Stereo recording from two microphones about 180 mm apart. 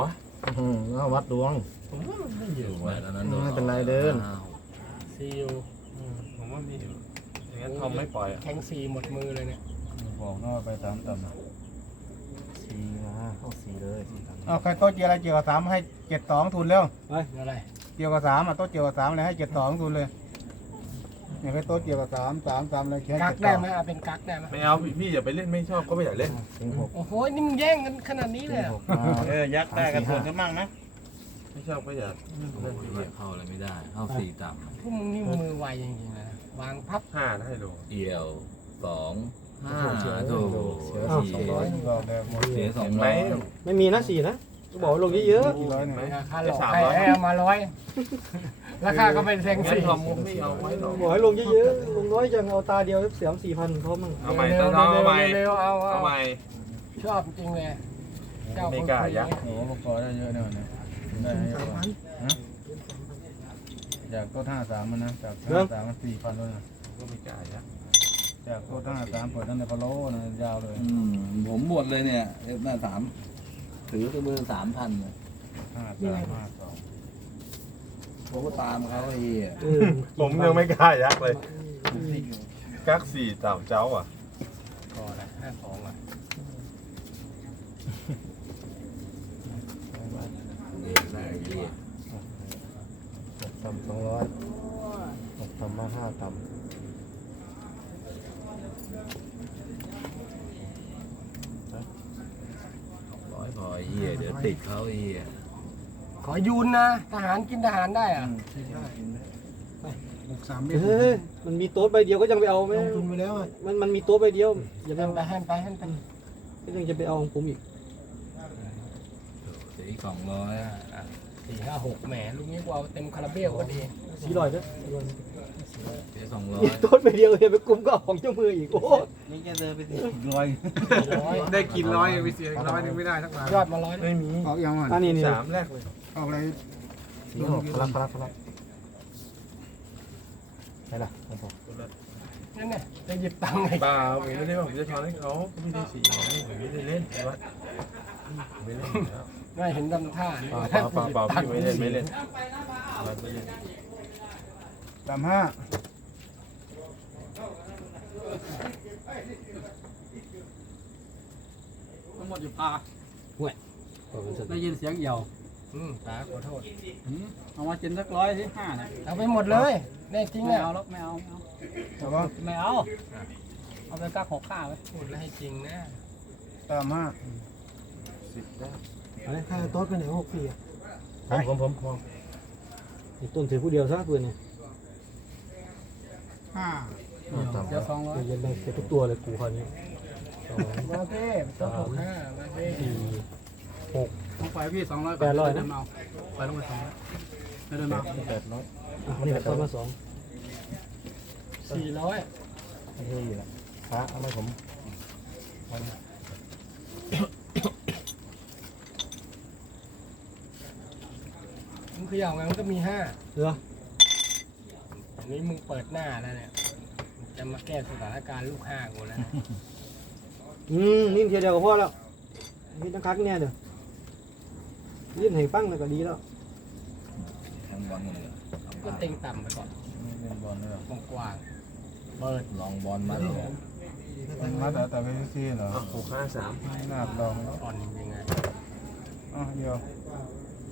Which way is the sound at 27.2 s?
5° right (ahead or behind).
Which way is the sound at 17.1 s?
30° right (ahead or behind).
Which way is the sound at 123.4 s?
5° left (ahead or behind).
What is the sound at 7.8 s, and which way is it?
Speech, 30° right (ahead or behind).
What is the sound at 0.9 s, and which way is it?
Speech, 30° left (ahead or behind).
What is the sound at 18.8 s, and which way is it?
Speech, 20° left (ahead or behind).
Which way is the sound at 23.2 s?
5° right (ahead or behind).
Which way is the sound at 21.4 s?
35° left (ahead or behind).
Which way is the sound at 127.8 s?
5° right (ahead or behind).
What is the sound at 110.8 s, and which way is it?
Speech, 30° right (ahead or behind).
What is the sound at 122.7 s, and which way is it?
Speech, 5° right (ahead or behind).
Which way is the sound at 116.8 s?
25° right (ahead or behind).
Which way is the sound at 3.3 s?
20° left (ahead or behind).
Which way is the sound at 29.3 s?
60° right (ahead or behind).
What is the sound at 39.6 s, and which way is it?
Speech, 30° left (ahead or behind).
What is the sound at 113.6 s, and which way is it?
Speech, 30° right (ahead or behind).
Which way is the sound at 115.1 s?
5° right (ahead or behind).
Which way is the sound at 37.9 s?
25° left (ahead or behind).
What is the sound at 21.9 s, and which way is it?
Speech, 30° left (ahead or behind).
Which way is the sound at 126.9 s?
30° right (ahead or behind).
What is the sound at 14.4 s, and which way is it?
Speech, 35° left (ahead or behind).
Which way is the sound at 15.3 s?
15° left (ahead or behind).